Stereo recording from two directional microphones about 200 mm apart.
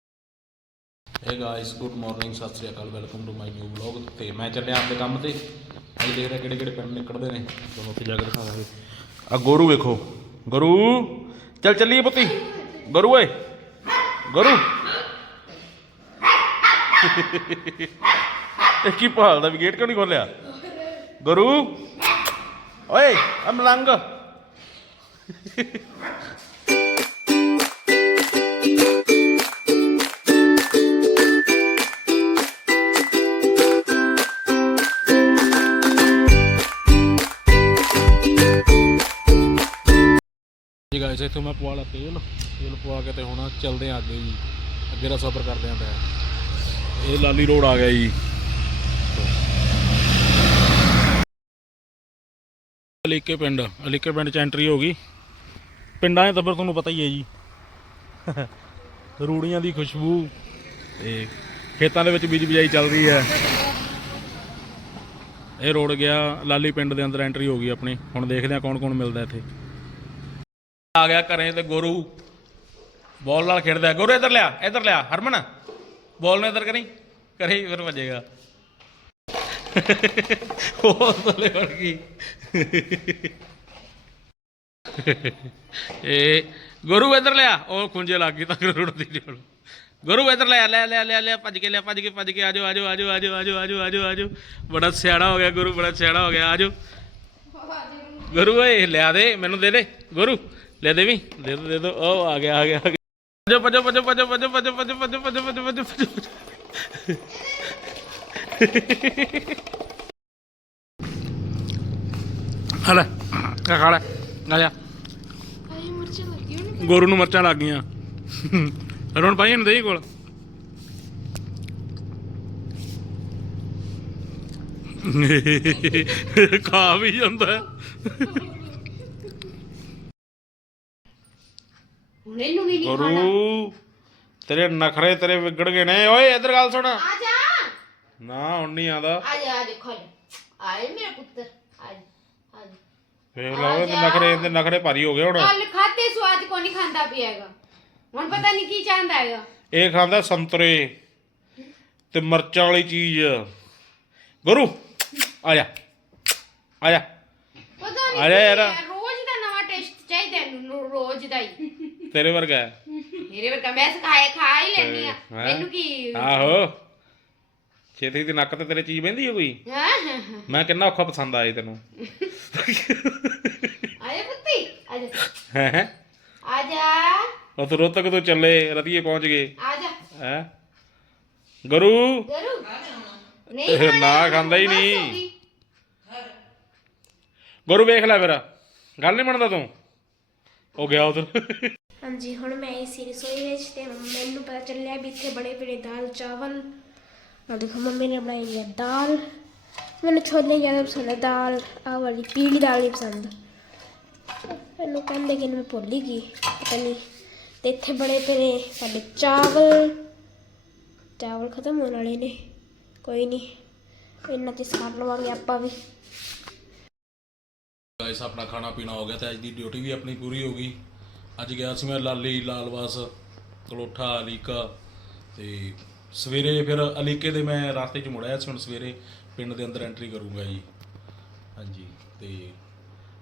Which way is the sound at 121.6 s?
5° right (ahead or behind).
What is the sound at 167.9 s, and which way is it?
A man's voice, 15° left (ahead or behind).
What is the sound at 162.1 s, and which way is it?
A man's voice, 10° left (ahead or behind).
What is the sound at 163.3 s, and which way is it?
Speech, centre (ahead or behind).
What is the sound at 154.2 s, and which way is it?
Cap gun, centre (ahead or behind).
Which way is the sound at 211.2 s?
20° left (ahead or behind).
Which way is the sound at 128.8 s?
10° right (ahead or behind).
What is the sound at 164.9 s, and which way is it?
A man's voice, 15° left (ahead or behind).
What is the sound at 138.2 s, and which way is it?
Speech, 15° left (ahead or behind).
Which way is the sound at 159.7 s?
Centre (ahead or behind).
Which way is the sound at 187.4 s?
5° left (ahead or behind).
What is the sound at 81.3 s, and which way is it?
Speech, 30° left (ahead or behind).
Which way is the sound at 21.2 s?
5° right (ahead or behind).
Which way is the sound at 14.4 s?
10° right (ahead or behind).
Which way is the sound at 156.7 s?
Centre (ahead or behind).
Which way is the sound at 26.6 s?
5° left (ahead or behind).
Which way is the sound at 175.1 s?
10° left (ahead or behind).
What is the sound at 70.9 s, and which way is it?
Speech, centre (ahead or behind).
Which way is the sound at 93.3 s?
5° left (ahead or behind).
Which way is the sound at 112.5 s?
10° right (ahead or behind).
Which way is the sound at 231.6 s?
Centre (ahead or behind).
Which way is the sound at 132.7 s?
5° left (ahead or behind).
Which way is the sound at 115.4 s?
20° left (ahead or behind).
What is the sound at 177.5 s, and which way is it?
A man's voice, 10° left (ahead or behind).